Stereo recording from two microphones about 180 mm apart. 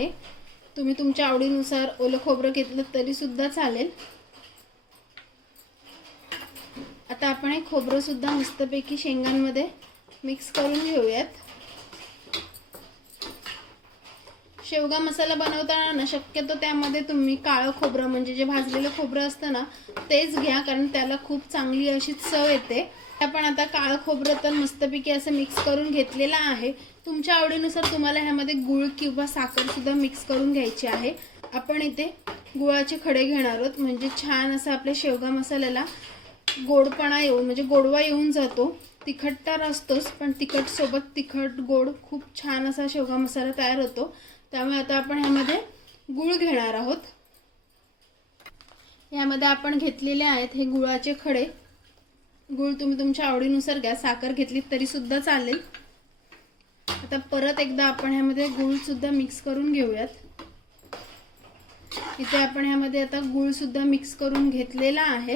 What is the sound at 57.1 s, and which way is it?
A woman's voice, 50° left (ahead or behind).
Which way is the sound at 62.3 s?
50° left (ahead or behind).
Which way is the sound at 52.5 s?
50° left (ahead or behind).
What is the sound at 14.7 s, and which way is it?
A woman's voice, 45° left (ahead or behind).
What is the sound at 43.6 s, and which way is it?
A woman's voice, 50° left (ahead or behind).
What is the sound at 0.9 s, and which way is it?
A woman's voice, 45° left (ahead or behind).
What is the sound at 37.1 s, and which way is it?
A woman's voice, 50° left (ahead or behind).